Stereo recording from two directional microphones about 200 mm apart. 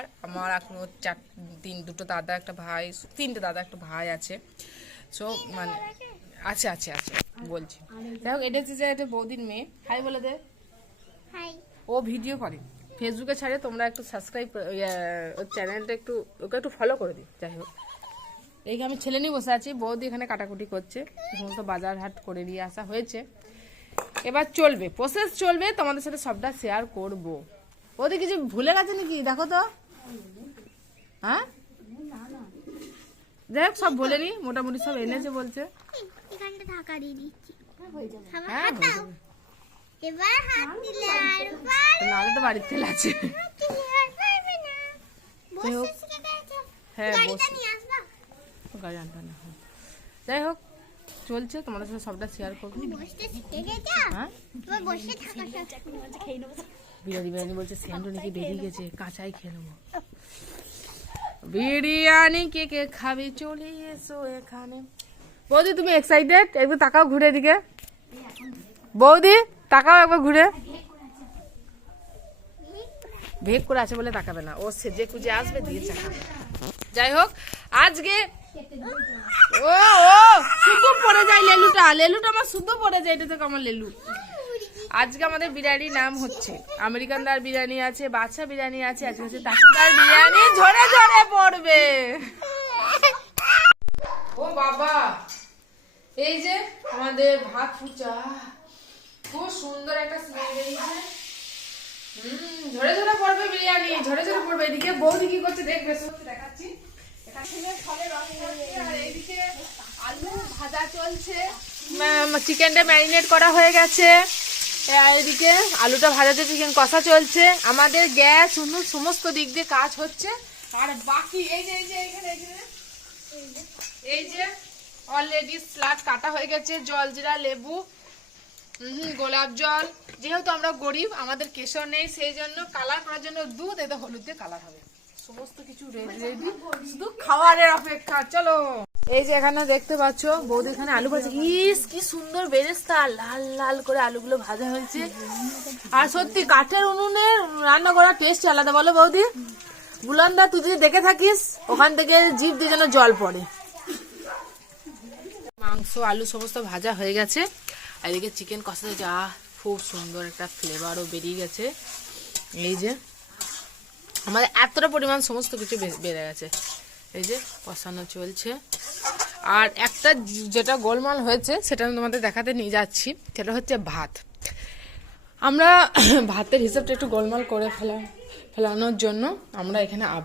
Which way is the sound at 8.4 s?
30° right (ahead or behind).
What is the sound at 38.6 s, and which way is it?
A child's voice, 50° left (ahead or behind).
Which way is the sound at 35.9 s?
55° left (ahead or behind).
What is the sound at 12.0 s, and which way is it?
A woman's voice, 10° right (ahead or behind).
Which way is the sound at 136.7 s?
10° right (ahead or behind).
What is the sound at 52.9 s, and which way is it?
A child's voice, 50° left (ahead or behind).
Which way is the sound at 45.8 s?
60° left (ahead or behind).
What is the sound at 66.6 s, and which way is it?
A woman's voice, 15° right (ahead or behind).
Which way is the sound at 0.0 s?
Centre (ahead or behind).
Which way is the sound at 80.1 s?
Centre (ahead or behind).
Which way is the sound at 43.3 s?
50° left (ahead or behind).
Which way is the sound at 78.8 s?
25° left (ahead or behind).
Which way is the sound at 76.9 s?
Centre (ahead or behind).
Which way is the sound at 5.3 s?
40° left (ahead or behind).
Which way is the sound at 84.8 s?
5° right (ahead or behind).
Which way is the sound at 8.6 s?
40° right (ahead or behind).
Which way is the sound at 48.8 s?
10° right (ahead or behind).